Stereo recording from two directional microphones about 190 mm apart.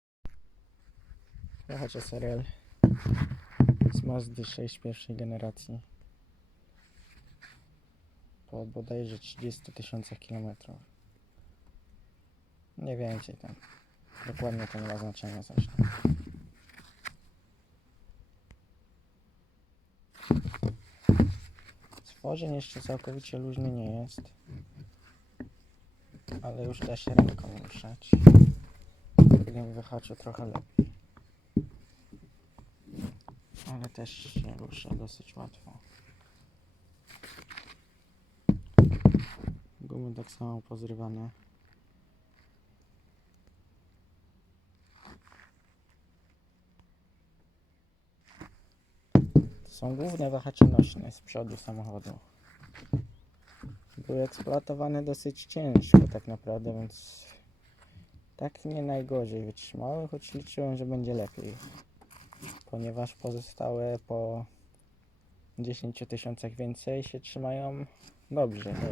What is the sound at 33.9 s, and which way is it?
Speech, centre (ahead or behind).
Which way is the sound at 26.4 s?
5° left (ahead or behind).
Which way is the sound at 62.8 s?
15° left (ahead or behind).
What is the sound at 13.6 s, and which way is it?
Speech, 25° left (ahead or behind).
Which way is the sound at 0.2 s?
Centre (ahead or behind).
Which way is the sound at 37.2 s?
35° left (ahead or behind).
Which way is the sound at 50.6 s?
20° left (ahead or behind).